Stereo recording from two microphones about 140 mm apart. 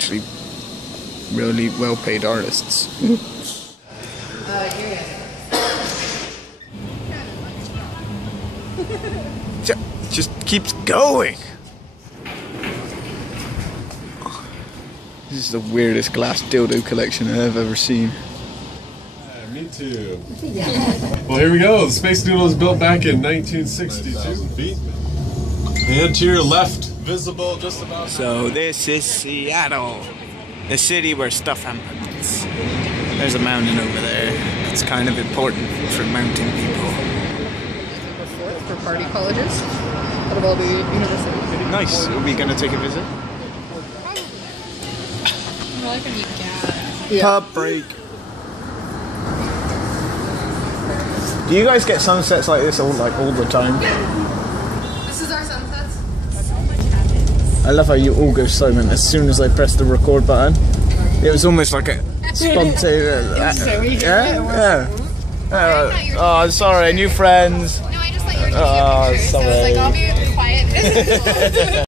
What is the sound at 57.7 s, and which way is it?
Speech, 30° left (ahead or behind).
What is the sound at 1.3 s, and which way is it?
Speech, centre (ahead or behind).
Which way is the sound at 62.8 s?
20° left (ahead or behind).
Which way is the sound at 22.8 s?
Centre (ahead or behind).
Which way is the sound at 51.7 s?
35° right (ahead or behind).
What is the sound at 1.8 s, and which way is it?
Speech, 15° right (ahead or behind).